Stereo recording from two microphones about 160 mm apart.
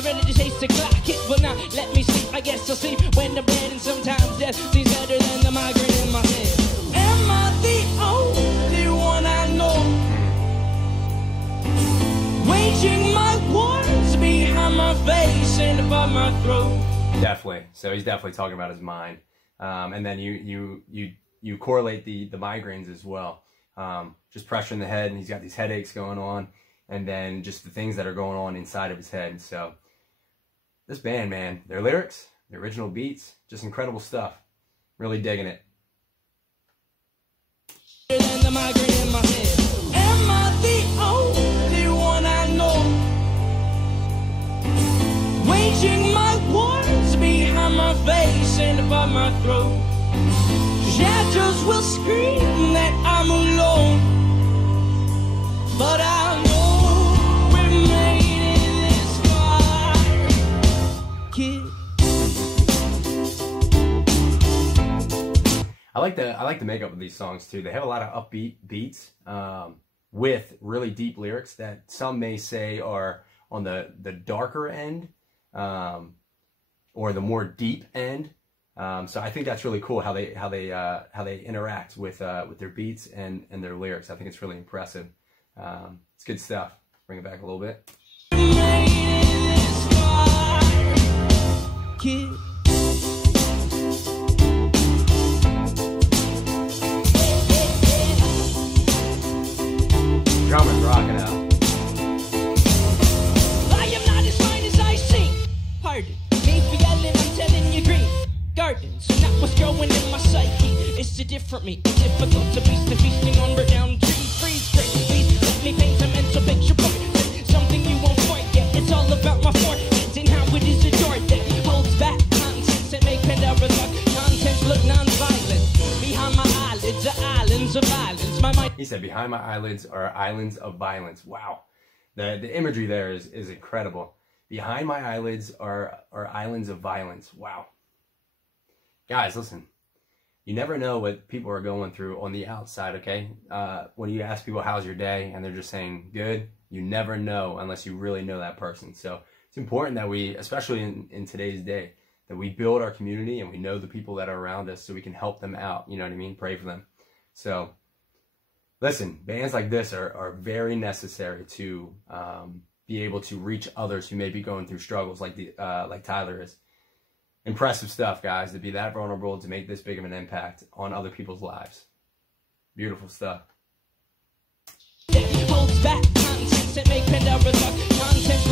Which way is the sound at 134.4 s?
15° left (ahead or behind).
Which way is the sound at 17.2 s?
25° left (ahead or behind).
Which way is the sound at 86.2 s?
15° left (ahead or behind).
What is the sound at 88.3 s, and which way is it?
Music, centre (ahead or behind).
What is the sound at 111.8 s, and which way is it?
Music, centre (ahead or behind).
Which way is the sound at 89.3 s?
Centre (ahead or behind).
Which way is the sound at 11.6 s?
Centre (ahead or behind).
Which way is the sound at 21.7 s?
15° left (ahead or behind).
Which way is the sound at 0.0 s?
Centre (ahead or behind).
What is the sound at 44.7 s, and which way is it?
Music, centre (ahead or behind).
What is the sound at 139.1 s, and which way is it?
Speech, 20° left (ahead or behind).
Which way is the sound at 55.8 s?
Centre (ahead or behind).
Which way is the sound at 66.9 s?
15° left (ahead or behind).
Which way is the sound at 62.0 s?
Centre (ahead or behind).